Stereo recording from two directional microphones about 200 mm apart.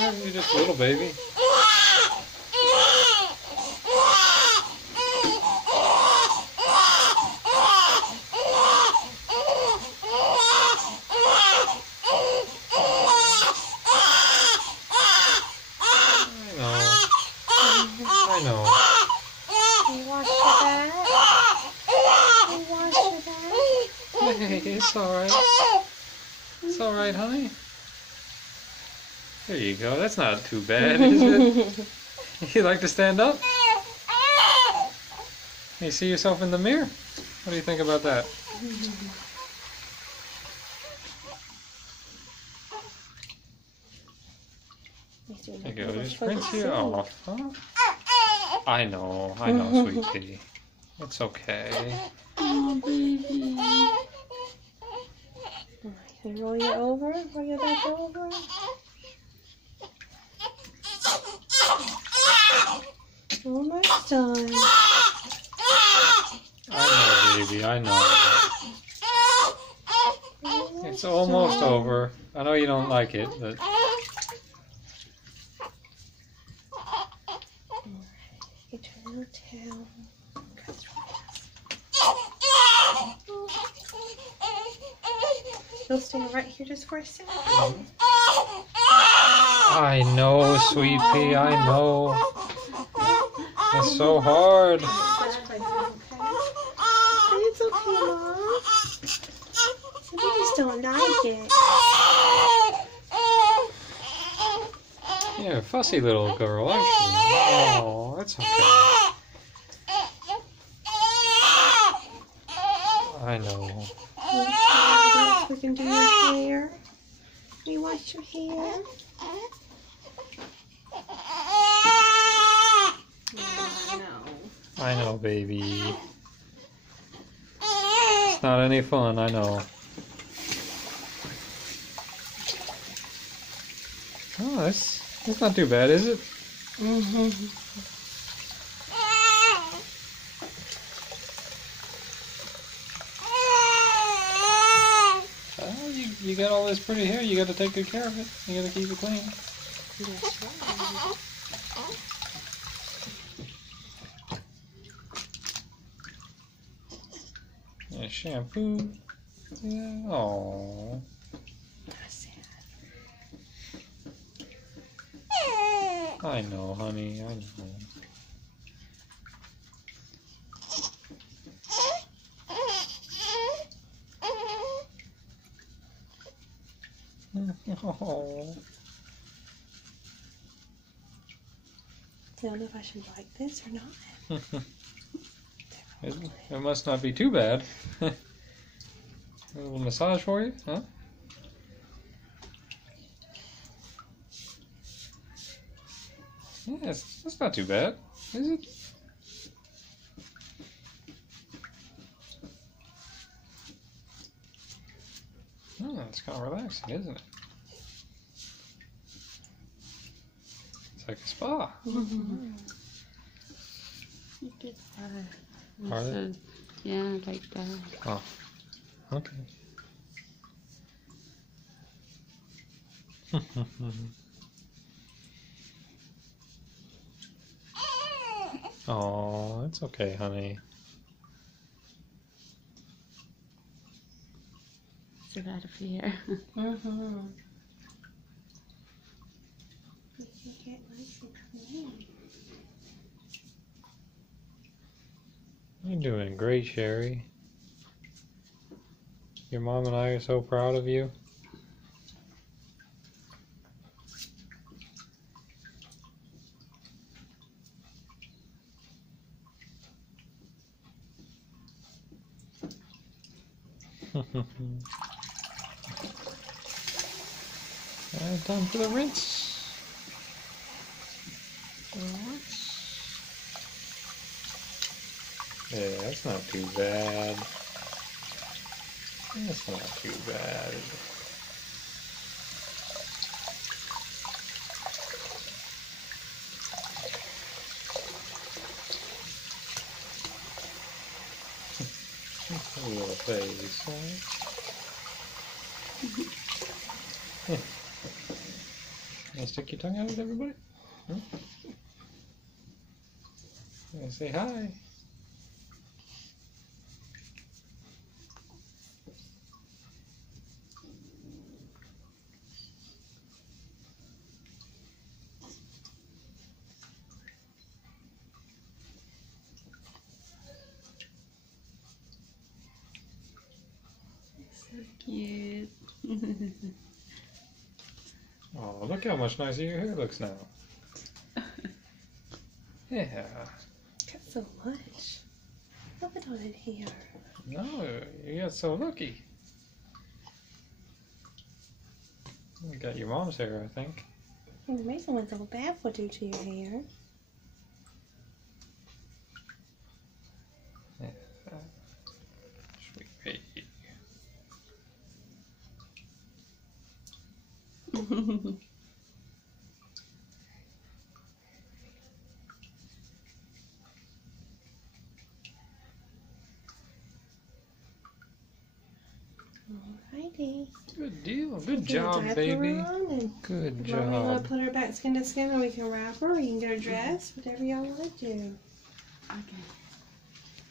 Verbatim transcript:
You're just a little baby. I know. You wash your back? You wash your back? Hey, it's alright. It's alright, honey. There you go. That's not too bad, is it? You like to stand up? You see yourself in the mirror? What do you think about that? There you go. Just rinse you off, huh? I know, I know, sweetie. It's okay. Oh, baby. Can you roll you over? Roll your back over? Almost done. I know, baby, I know. Almost it's almost done. Over. I know you don't like it, but... Get your little tail. You'll stay right here just for a second. I know, sweet pea, I know. It's so hard. It's okay, Mom. So we just don't like it. You're a fussy little girl, aren't you? Oh, that's okay. I know. We can do your hair. Can you wash your hair? Oh, no. I know, baby. It's not any fun, I know. Oh, that's, that's not too bad, is it? Mm-hmm. You got all this pretty hair, you got to take good care of it. You got to keep it clean. That's right. Yeah, shampoo. Yeah. Aww. That's sad. I know, honey. I know. Oh. I don't know if I should like this or not. it, it must not be too bad. A little massage for you, huh? Yes, that's not too bad, is it? Oh, it's kind of relaxing, isn't it? It's like a spa. Mm-hmm. Look at that. Are they? Yeah, like that. Oh, okay. Oh, it's okay, honey. It's a lot of fear. Mm-hmm. You can get nice and clean. You're doing great, Sherry. Your mom and I are so proud of you. And time for the rinse. The rinse. Yeah, that's not too bad. That's not too bad. A little face, right? Wanna stick your tongue out at everybody? Huh? Wanna say hi? So cute. Oh, look how much nicer your hair looks now. Yeah. Got so much. Rub it on in here. No, you got so lucky. You got your mom's hair, I think. And the Mason one's all bad what do to your hair. Yeah. Sweet baby. Alrighty. Good deal. Good job, baby. Good job. We want to put her back skin to skin, or we can wrap her, or you can get her dressed, whatever y'all want to do. Okay.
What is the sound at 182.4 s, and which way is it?
A woman's voice, 45° right (ahead or behind).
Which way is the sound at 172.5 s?
35° right (ahead or behind).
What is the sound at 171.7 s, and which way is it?
Laughter, 35° right (ahead or behind).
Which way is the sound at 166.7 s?
5° left (ahead or behind).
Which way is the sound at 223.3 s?
5° right (ahead or behind).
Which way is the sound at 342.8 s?
10° left (ahead or behind).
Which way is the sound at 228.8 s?
Centre (ahead or behind).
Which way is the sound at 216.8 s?
10° left (ahead or behind).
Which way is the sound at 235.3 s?
10° left (ahead or behind).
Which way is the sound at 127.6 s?
30° right (ahead or behind).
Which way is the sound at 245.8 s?
5° right (ahead or behind).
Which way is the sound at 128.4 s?
5° right (ahead or behind).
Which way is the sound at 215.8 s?
10° right (ahead or behind).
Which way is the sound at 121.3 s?
15° right (ahead or behind).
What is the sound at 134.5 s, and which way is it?
Speech, 5° right (ahead or behind).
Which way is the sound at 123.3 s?
10° right (ahead or behind).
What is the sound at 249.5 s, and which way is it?
Speech, centre (ahead or behind).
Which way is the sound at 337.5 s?
10° left (ahead or behind).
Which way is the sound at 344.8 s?
50° right (ahead or behind).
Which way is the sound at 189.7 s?
5° left (ahead or behind).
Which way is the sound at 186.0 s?
5° left (ahead or behind).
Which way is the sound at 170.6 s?
35° right (ahead or behind).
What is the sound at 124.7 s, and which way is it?
Speech, 5° right (ahead or behind).